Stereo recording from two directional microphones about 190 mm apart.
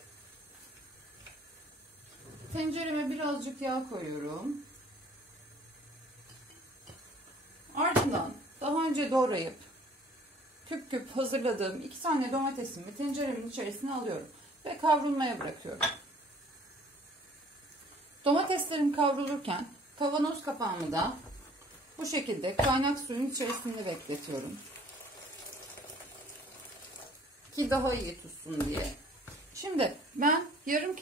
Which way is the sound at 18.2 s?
30° right (ahead or behind).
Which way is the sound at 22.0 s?
20° right (ahead or behind).